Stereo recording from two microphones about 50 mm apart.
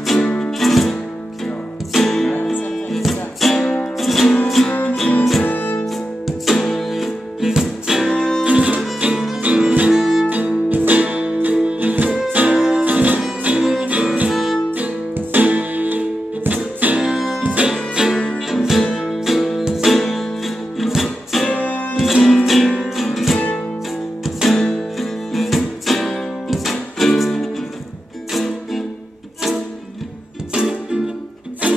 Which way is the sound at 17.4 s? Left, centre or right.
Right.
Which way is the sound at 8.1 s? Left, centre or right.
Centre.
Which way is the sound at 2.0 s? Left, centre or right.
Centre.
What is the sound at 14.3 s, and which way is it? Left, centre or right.
Music, centre.